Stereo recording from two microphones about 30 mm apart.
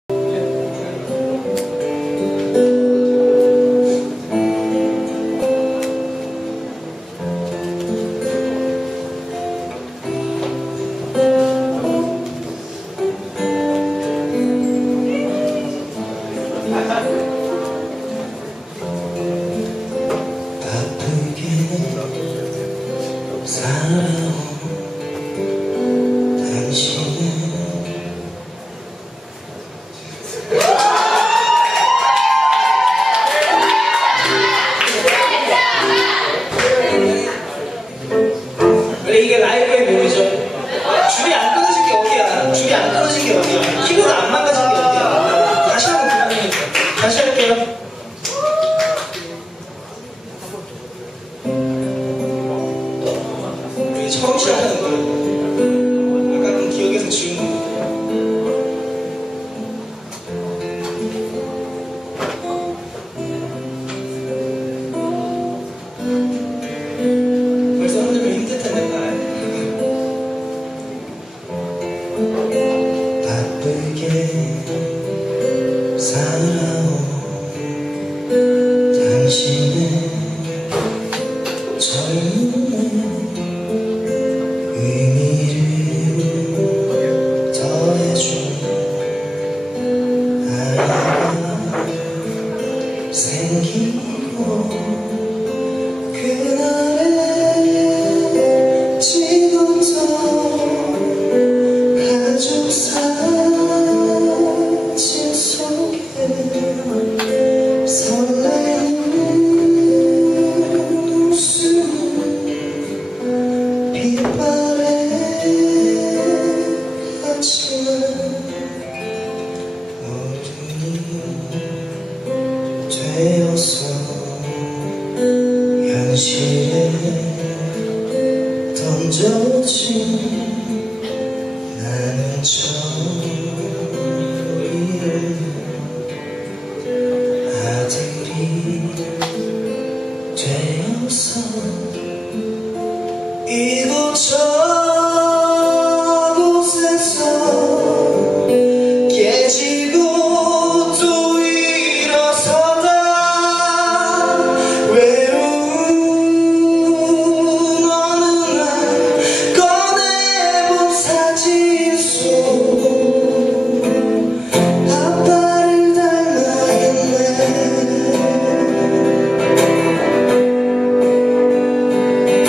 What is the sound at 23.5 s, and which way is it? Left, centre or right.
Music, centre.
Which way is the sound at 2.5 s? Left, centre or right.
Centre.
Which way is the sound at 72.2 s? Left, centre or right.
Centre.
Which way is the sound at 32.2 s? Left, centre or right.
Centre.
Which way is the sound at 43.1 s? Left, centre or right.
Centre.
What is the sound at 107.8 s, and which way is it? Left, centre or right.
Music, centre.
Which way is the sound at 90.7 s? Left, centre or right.
Centre.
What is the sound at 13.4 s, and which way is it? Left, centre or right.
Music, centre.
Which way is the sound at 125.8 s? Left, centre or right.
Centre.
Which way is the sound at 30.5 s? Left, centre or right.
Centre.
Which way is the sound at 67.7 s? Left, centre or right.
Centre.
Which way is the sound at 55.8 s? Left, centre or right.
Right.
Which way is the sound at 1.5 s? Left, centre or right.
Centre.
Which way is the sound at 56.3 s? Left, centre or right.
Centre.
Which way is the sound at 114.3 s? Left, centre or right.
Centre.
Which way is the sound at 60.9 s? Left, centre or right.
Centre.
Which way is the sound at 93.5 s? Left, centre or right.
Centre.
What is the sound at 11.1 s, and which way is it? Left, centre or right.
Music, centre.